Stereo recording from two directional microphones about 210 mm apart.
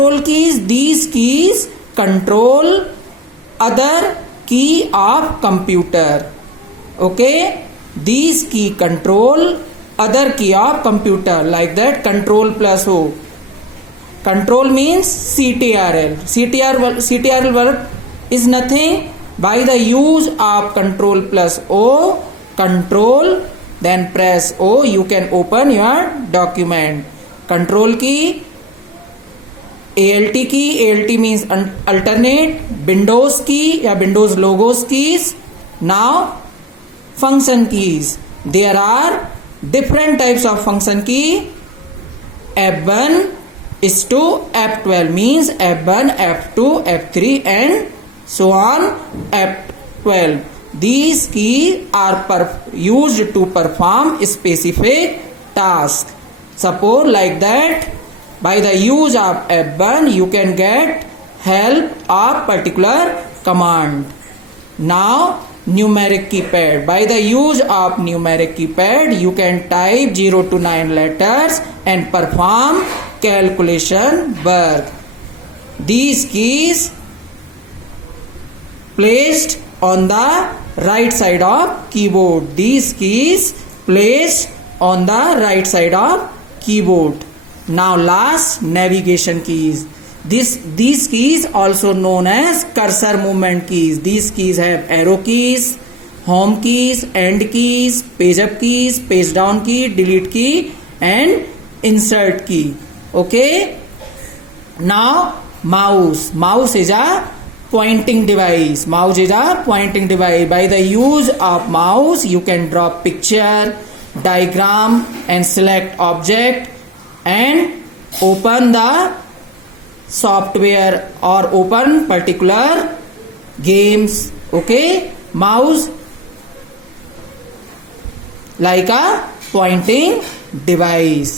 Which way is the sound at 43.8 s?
30° right (ahead or behind).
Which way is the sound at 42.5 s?
30° right (ahead or behind).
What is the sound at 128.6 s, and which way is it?
A woman's voice, 30° right (ahead or behind).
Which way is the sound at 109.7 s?
30° right (ahead or behind).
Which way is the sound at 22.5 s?
25° right (ahead or behind).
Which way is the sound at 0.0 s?
25° right (ahead or behind).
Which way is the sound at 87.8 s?
30° right (ahead or behind).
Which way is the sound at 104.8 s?
30° right (ahead or behind).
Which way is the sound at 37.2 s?
25° right (ahead or behind).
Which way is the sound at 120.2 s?
30° right (ahead or behind).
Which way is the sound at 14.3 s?
25° right (ahead or behind).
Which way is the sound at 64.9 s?
30° right (ahead or behind).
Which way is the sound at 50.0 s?
30° right (ahead or behind).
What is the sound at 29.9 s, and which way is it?
Speech, 30° right (ahead or behind).